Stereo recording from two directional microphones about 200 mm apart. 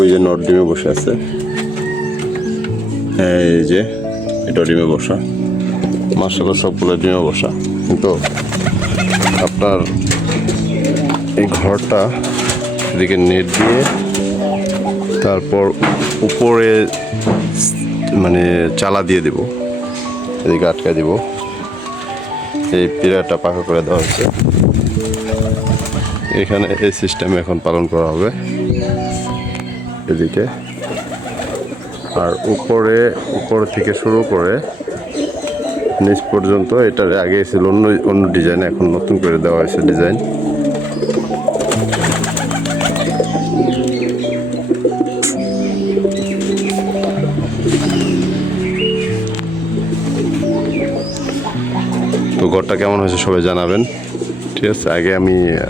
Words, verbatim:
ওই যে নর ডিমে বসে আছে, এই যে এটা ডিমে বসা, মাশাআল্লাহ সবগুলো ডিমে বসা। কিন্তু আপনার এই ঘরটা এদিকে নেট দিয়ে, তারপর উপরে মানে চালা দিয়ে দেব, এদিকে আটকা দিব, এই পিলারটা পাকা করে দেওয়া হচ্ছে। এখানে এই সিস্টেম এখন পালন করা হবে এদিকে। আর উপরে উপর থেকে শুরু করে নিচ পর্যন্ত, এটার আগে ছিল অন্য অন্য ডিজাইন, এখন নতুন করে দেওয়া হয়েছে ডিজাইন। তো ঘরটা কেমন হয়েছে সবাই জানাবেন, ঠিক আছে। আগে আমি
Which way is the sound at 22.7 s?
Centre (ahead or behind).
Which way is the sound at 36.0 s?
10° right (ahead or behind).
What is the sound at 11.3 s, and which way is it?
Speech, 10° left (ahead or behind).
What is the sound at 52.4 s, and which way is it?
Speech, centre (ahead or behind).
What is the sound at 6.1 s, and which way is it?
Speech, 25° left (ahead or behind).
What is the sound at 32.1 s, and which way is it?
Speech, 15° right (ahead or behind).